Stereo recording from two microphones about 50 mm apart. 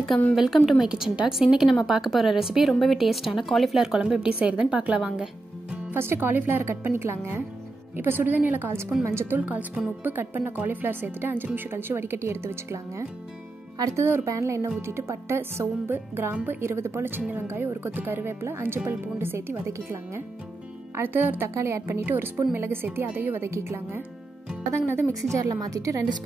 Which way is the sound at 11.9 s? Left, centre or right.
Right.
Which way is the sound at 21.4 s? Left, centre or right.
Right.